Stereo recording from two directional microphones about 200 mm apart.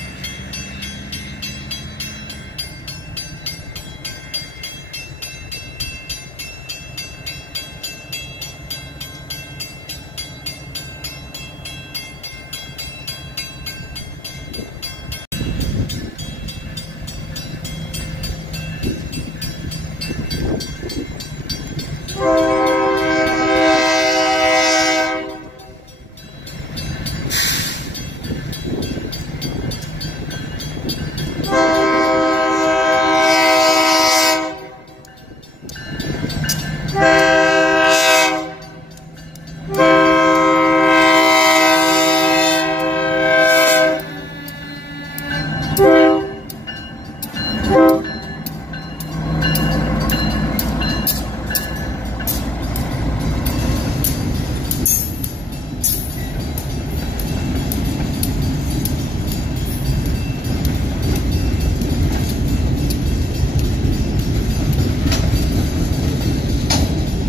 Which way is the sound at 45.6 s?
15° left (ahead or behind).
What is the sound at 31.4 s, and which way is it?
Train, centre (ahead or behind).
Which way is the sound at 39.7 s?
Centre (ahead or behind).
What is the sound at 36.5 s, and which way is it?
Train, centre (ahead or behind).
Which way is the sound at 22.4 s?
5° left (ahead or behind).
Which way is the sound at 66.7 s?
50° right (ahead or behind).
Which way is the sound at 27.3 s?
60° left (ahead or behind).